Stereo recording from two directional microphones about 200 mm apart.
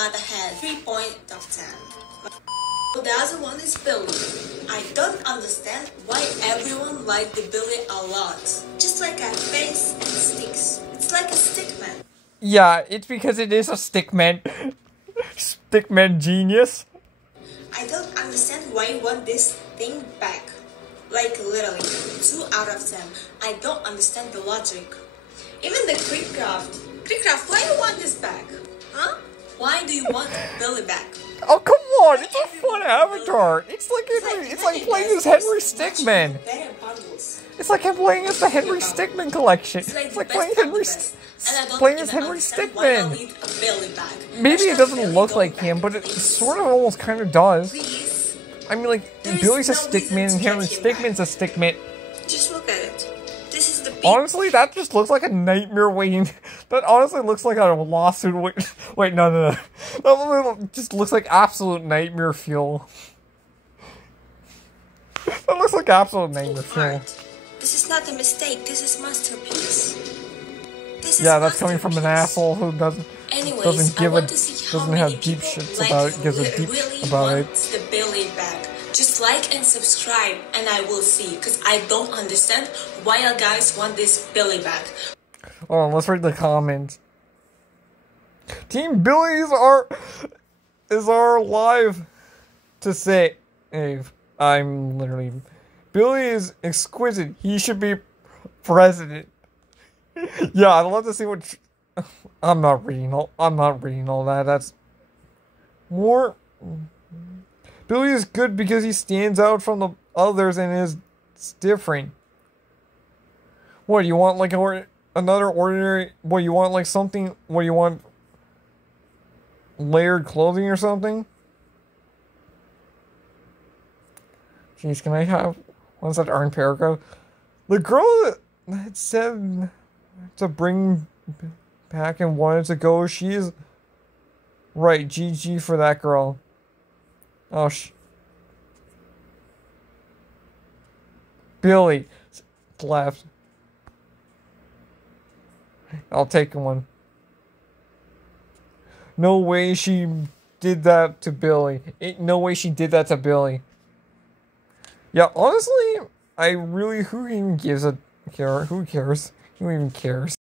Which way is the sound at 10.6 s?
35° left (ahead or behind).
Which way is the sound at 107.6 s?
5° right (ahead or behind).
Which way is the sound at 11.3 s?
20° left (ahead or behind).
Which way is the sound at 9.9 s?
20° left (ahead or behind).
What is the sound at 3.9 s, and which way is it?
Speech, 20° left (ahead or behind).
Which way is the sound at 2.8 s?
20° left (ahead or behind).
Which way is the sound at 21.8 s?
20° left (ahead or behind).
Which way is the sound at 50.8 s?
10° left (ahead or behind).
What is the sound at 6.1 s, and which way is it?
Speech, 20° left (ahead or behind).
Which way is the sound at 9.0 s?
35° left (ahead or behind).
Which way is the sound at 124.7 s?
Centre (ahead or behind).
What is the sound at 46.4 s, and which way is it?
Speech, centre (ahead or behind).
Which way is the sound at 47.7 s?
20° left (ahead or behind).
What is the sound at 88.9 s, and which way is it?
Speech, centre (ahead or behind).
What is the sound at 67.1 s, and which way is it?
A woman's voice, 30° left (ahead or behind).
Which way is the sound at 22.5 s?
35° left (ahead or behind).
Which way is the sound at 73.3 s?
35° left (ahead or behind).